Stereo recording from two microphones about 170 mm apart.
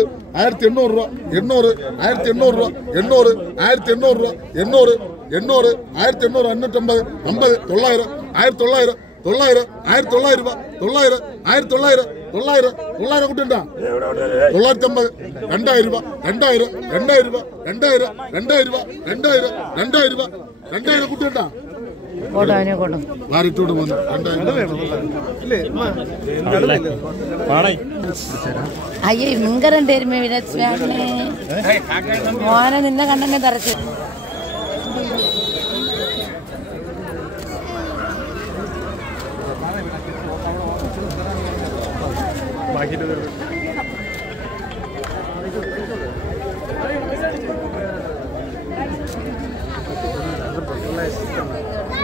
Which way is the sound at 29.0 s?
25° right (ahead or behind).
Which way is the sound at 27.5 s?
30° right (ahead or behind).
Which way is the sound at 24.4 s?
Centre (ahead or behind).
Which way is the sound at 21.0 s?
25° right (ahead or behind).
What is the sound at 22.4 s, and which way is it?
Speech, 15° right (ahead or behind).